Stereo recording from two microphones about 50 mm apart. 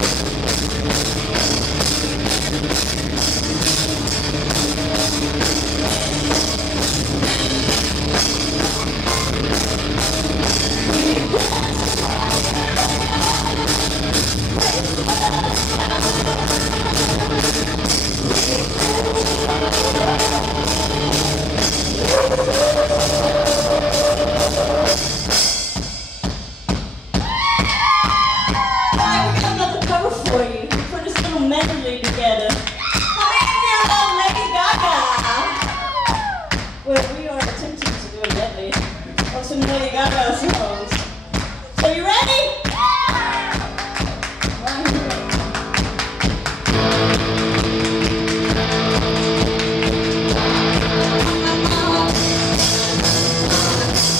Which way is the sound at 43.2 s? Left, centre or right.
Right.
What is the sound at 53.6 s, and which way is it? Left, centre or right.
Music, centre.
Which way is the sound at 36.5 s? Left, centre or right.
Centre.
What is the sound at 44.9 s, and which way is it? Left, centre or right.
Music, centre.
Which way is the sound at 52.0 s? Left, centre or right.
Centre.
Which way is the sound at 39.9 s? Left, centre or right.
Centre.